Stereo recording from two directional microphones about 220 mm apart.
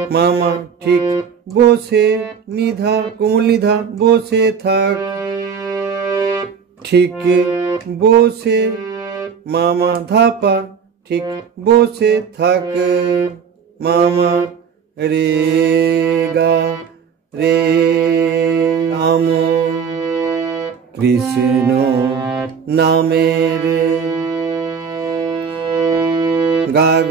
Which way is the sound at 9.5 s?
45° right (ahead or behind).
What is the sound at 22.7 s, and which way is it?
Mantra, 50° right (ahead or behind).